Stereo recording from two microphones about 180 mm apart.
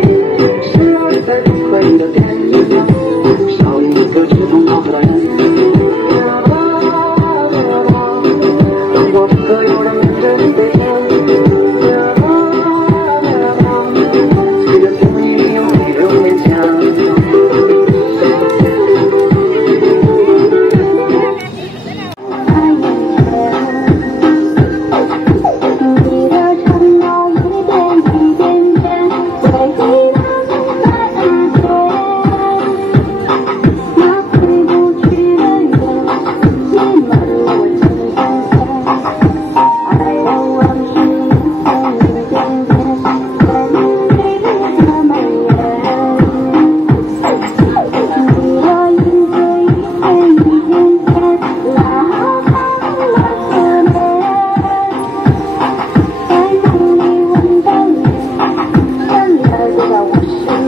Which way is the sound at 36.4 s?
25° left (ahead or behind).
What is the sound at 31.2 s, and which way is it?
Music, 25° left (ahead or behind).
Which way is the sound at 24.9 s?
20° left (ahead or behind).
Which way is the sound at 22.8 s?
20° left (ahead or behind).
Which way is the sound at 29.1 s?
25° left (ahead or behind).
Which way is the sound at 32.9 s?
40° left (ahead or behind).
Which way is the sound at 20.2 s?
30° right (ahead or behind).